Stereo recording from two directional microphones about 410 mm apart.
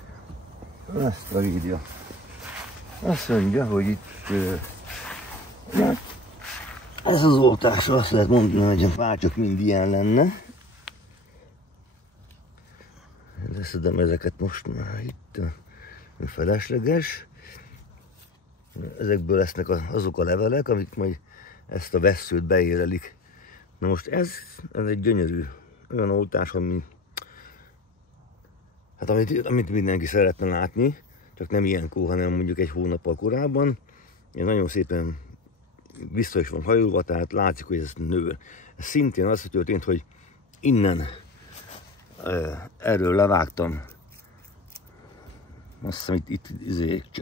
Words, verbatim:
Questo video. Azt mondja, hogy itt uh, ez az oltásra azt lehet mondani, hogy a vácsok mind ilyen lenne. Leszedem ezeket most már itt a felesleges. Ezekből lesznek azok a levelek, amik majd ezt a vesszőt beérelik. Na most ez, ez egy gyönyörű olyan oltás, ami, hát amit, amit mindenki szeretne látni, csak nem ilyenkor, hanem mondjuk egy hónappal korábban. Én nagyon szépen vissza is van hajolva, tehát látszik, hogy ez nő. Ez szintén az, hogy történt, hogy innen erről levágtam. Azt hiszem, itt, itt izé,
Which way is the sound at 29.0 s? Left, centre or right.
Centre.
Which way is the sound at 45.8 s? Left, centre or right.
Centre.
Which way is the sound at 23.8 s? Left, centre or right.
Left.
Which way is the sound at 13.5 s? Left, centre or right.
Left.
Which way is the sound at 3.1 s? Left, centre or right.
Centre.